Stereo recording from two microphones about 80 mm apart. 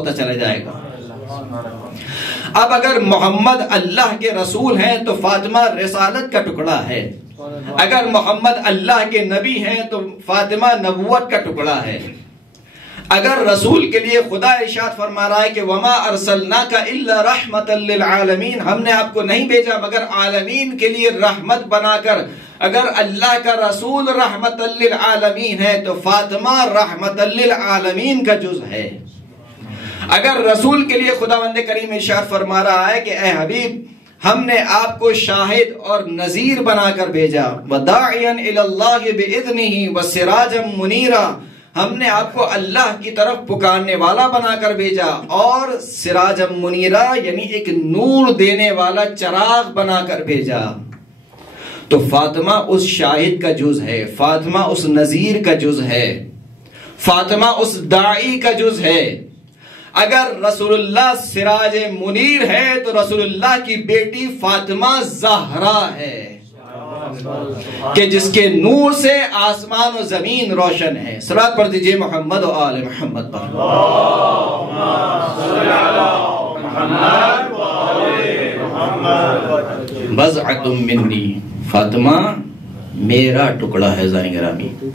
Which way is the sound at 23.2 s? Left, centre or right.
Left.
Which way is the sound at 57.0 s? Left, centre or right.
Left.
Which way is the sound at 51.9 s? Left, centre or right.
Left.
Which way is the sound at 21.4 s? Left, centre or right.
Left.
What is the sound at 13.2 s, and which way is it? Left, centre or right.
A man's voice, left.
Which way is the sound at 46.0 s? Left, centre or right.
Left.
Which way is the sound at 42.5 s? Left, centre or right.
Left.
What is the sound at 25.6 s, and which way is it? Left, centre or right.
A man's voice, left.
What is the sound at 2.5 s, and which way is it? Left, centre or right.
A man's voice, left.